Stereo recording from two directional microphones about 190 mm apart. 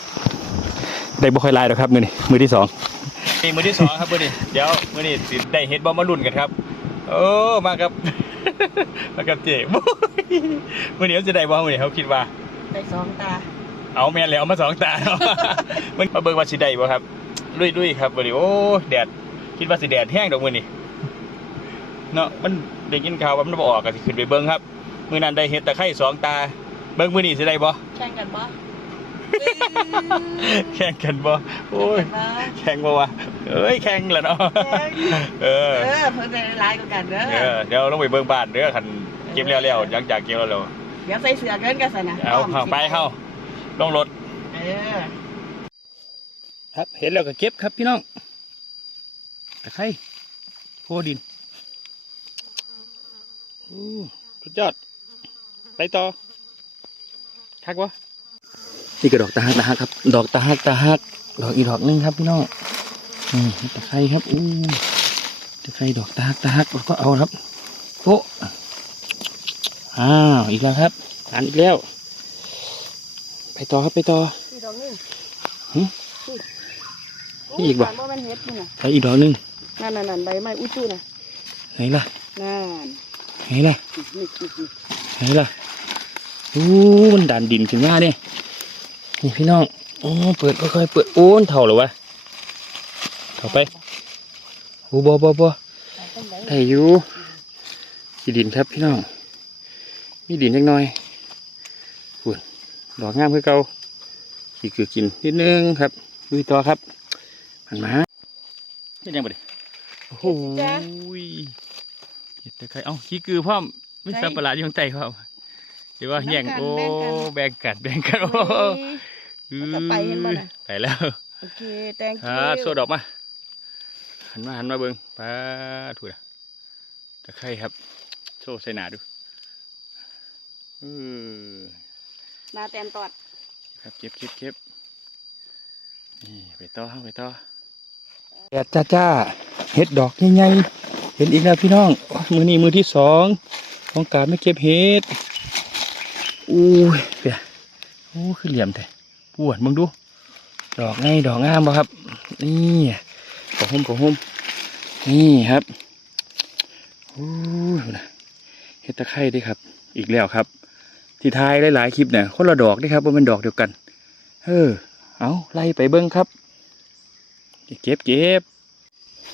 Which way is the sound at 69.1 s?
35° right (ahead or behind).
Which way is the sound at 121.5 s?
65° right (ahead or behind).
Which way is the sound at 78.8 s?
35° right (ahead or behind).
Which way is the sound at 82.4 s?
20° right (ahead or behind).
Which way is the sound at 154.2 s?
50° left (ahead or behind).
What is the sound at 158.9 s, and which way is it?
Speech, 5° right (ahead or behind).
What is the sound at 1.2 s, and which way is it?
A man's voice, 5° right (ahead or behind).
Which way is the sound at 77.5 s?
25° right (ahead or behind).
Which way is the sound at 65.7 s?
30° right (ahead or behind).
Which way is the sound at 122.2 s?
5° right (ahead or behind).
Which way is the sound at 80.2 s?
15° right (ahead or behind).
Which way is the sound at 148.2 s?
15° left (ahead or behind).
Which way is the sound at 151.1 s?
5° right (ahead or behind).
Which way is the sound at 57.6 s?
5° right (ahead or behind).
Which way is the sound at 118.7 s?
70° right (ahead or behind).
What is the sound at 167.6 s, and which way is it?
Speech, 10° right (ahead or behind).